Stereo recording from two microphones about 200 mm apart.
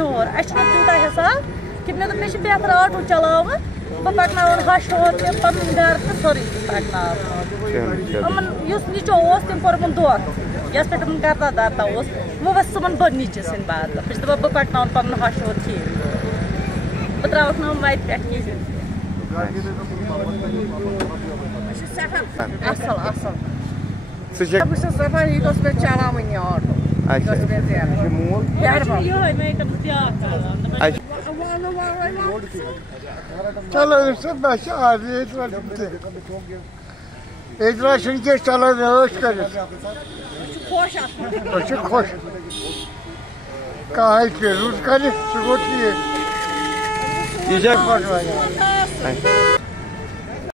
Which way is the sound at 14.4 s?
Centre (ahead or behind).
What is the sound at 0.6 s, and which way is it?
Speech, 60° left (ahead or behind).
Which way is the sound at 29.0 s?
40° left (ahead or behind).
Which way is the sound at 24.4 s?
5° right (ahead or behind).